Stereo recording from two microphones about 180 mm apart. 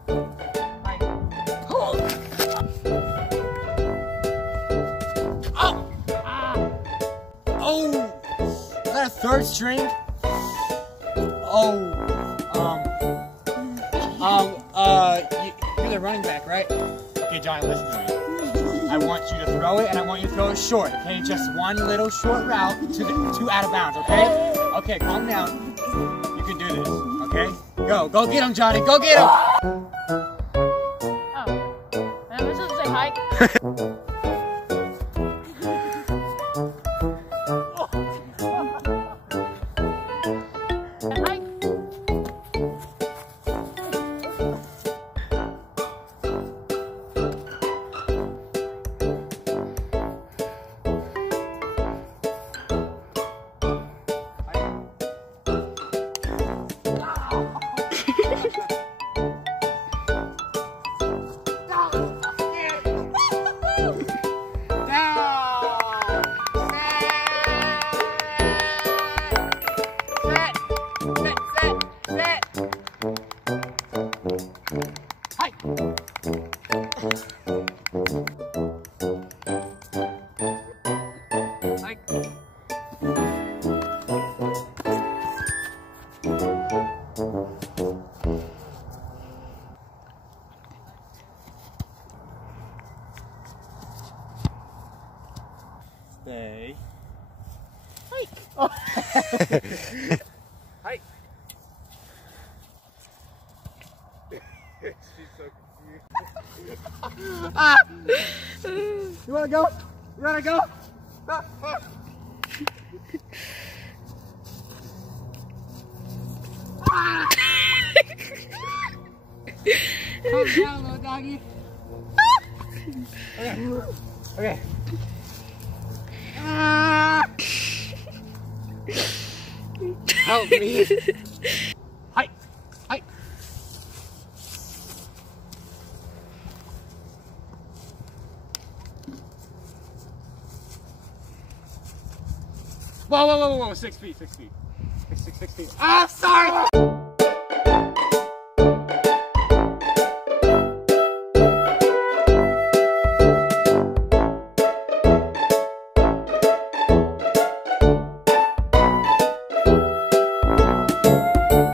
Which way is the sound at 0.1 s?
Centre (ahead or behind).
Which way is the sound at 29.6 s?
Centre (ahead or behind).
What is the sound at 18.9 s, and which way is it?
Speech, centre (ahead or behind).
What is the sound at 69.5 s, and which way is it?
Music, 5° left (ahead or behind).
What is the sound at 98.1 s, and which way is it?
Speech, 25° right (ahead or behind).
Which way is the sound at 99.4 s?
Centre (ahead or behind).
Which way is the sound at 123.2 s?
Centre (ahead or behind).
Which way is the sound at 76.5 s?
15° left (ahead or behind).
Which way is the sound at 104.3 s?
75° right (ahead or behind).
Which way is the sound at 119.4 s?
5° right (ahead or behind).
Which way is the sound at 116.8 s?
5° right (ahead or behind).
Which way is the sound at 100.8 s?
10° right (ahead or behind).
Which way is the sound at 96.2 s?
35° right (ahead or behind).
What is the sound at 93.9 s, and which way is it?
Shuffle, 5° right (ahead or behind).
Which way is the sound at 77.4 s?
10° right (ahead or behind).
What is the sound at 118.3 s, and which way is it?
Music, 10° right (ahead or behind).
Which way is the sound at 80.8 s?
Centre (ahead or behind).